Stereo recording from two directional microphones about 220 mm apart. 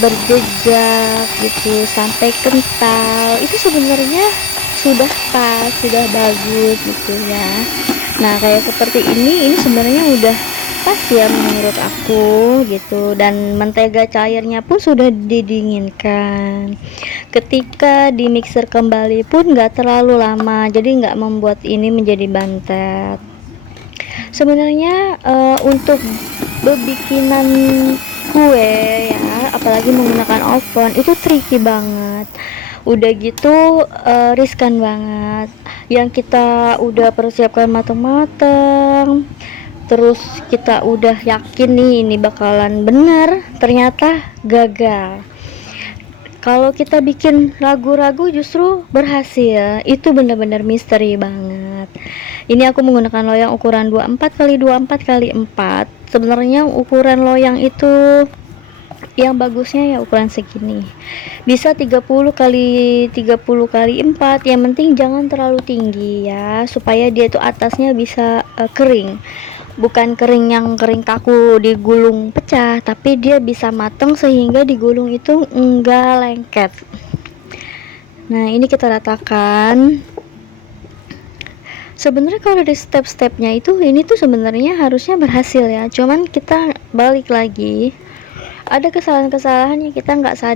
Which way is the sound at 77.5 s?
45° left (ahead or behind).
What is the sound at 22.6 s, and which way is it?
A woman's voice, 45° left (ahead or behind).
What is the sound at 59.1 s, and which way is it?
Speech, 40° left (ahead or behind).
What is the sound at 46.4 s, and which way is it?
Speech, 40° left (ahead or behind).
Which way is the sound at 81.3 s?
45° left (ahead or behind).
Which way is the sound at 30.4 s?
35° left (ahead or behind).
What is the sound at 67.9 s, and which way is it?
A woman's voice, 40° left (ahead or behind).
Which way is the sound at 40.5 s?
40° left (ahead or behind).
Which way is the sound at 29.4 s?
35° left (ahead or behind).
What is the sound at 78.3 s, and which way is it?
A woman's voice, 45° left (ahead or behind).